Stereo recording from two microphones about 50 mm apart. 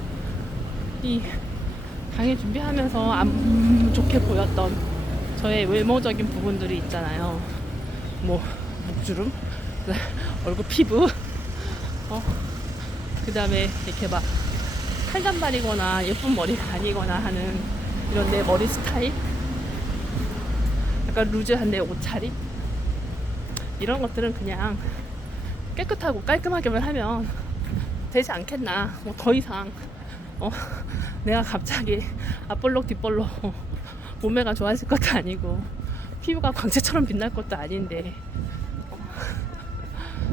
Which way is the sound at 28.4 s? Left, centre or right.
Left.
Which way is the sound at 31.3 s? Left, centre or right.
Left.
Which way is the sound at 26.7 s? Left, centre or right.
Centre.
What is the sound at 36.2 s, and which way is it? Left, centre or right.
Speech, left.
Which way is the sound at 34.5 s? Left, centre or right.
Left.